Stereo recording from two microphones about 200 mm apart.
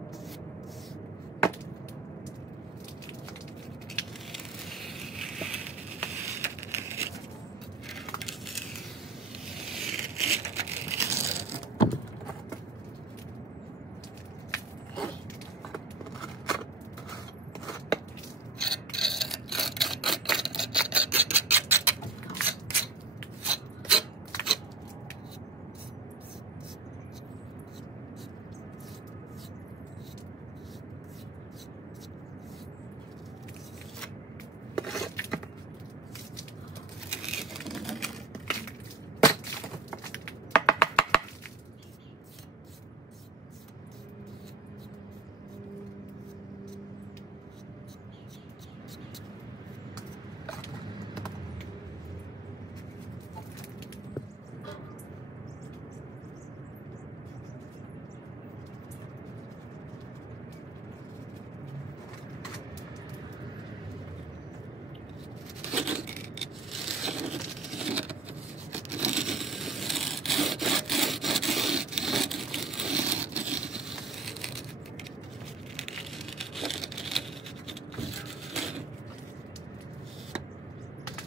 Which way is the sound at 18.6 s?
5° left (ahead or behind).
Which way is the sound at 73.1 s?
5° right (ahead or behind).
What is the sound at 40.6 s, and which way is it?
Chopping, 5° left (ahead or behind).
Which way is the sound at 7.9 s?
Centre (ahead or behind).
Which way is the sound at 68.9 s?
5° right (ahead or behind).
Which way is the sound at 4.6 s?
Centre (ahead or behind).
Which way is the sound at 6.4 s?
15° right (ahead or behind).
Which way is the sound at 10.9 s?
15° right (ahead or behind).